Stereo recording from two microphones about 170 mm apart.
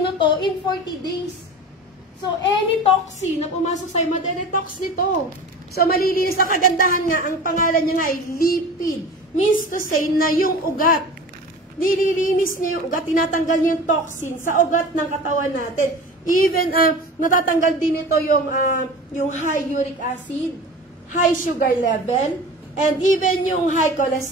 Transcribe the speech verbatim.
ano to in forty days. So, any toxin na pumasok sa'yo, madedetox nito. So, malilinis ang kagandahan nga, ang pangalan niya nga ay lipid. Means to say na yung ugat, nililinis niya yung ugat, tinatanggal niya yung toxin sa ugat ng katawan natin. Even, uh, natatanggal din ito yung, uh, yung high uric acid, high sugar level, and even yung high cholesterol.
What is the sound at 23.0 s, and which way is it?
A woman's voice, 45° left (ahead or behind).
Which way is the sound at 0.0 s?
25° left (ahead or behind).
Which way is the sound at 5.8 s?
65° left (ahead or behind).